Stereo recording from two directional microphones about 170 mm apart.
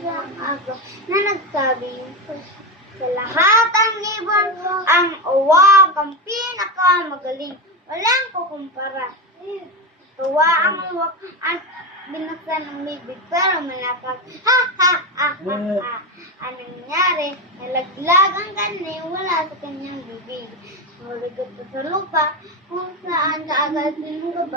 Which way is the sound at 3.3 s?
15° right (ahead or behind).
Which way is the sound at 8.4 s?
50° right (ahead or behind).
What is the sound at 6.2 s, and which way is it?
A child's voice, 20° right (ahead or behind).